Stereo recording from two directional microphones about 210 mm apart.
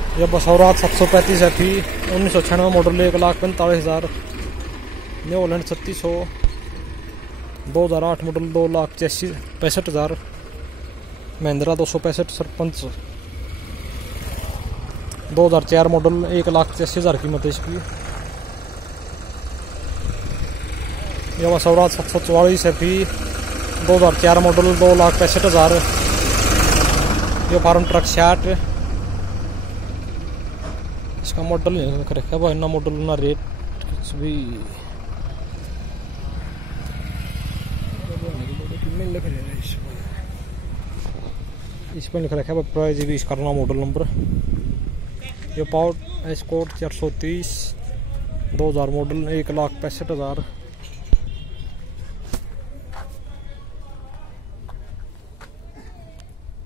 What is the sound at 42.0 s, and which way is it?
Speech, 5° right (ahead or behind).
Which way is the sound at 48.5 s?
10° right (ahead or behind).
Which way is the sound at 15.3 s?
15° right (ahead or behind).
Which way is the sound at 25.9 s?
50° left (ahead or behind).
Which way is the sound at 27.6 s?
5° right (ahead or behind).